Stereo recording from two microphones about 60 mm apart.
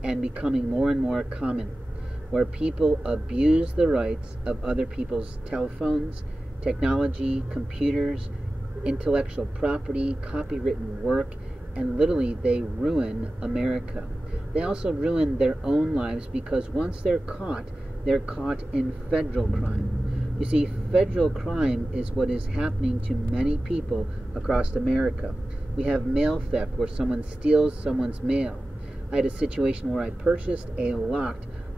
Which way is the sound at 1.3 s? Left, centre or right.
Centre.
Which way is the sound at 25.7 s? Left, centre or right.
Centre.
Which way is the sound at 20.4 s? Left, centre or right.
Centre.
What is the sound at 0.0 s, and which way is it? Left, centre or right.
Speech, centre.